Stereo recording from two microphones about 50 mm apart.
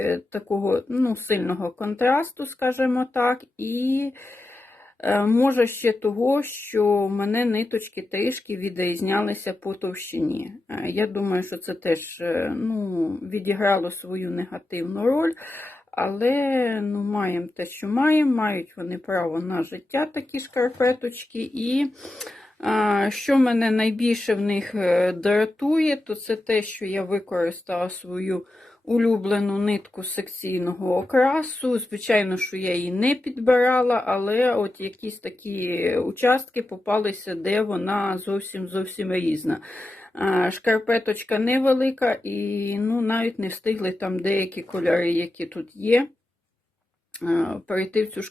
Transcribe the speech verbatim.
такого, ну, сильного контрасту, скажімо так, і може ще того, що в мене ниточки трішки відрізнялися по товщині. Я думаю, що це теж, ну, відіграло свою негативну роль, але, ну, маємо те, що маємо, мають вони право на життя, такі шкарпеточки, і що мене найбільше в них дратує, то це те, що я використала свою улюблену нитку секційного окрасу. Звичайно, що я її не підбирала, але от якісь такі участки попалися, де вона зовсім-зовсім різна. Шкарпеточка невелика і, ну, навіть не встигли там деякі кольори, які тут є, перейти в цю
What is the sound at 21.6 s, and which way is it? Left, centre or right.
Speech, centre.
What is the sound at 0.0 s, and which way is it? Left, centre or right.
Speech, left.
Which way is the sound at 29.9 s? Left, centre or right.
Left.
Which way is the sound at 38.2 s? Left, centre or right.
Left.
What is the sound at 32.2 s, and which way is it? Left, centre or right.
A woman's voice, centre.